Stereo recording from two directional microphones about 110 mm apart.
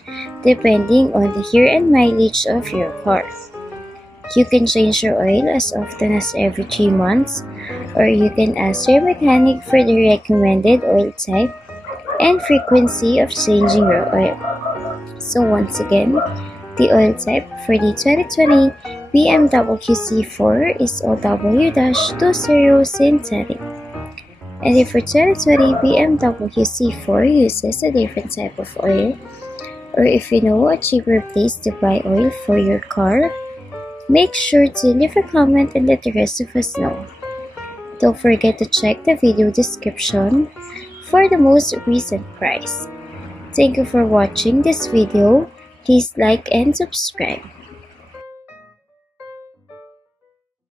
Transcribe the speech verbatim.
depending on the year and mileage of your car. You can change your oil as often as every three months, or you can ask your mechanic for the recommended oil type and frequency of changing your oil. So once again, the oil type for the twenty twenty B M W C four is O W twenty synthetic. And if for twenty twenty B M W C four uses a different type of oil, or if you know a cheaper place to buy oil for your car, make sure to leave a comment and let the rest of us know. Don't forget to check the video description for the most recent price. Thank you for watching this video. Please like and subscribe.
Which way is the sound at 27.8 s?
20° left (ahead or behind).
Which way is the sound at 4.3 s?
5° left (ahead or behind).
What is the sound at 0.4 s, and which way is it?
Speech, 5° left (ahead or behind).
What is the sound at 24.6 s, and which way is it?
Speech, 5° left (ahead or behind).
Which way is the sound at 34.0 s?
5° left (ahead or behind).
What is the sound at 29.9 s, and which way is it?
Speech, 20° left (ahead or behind).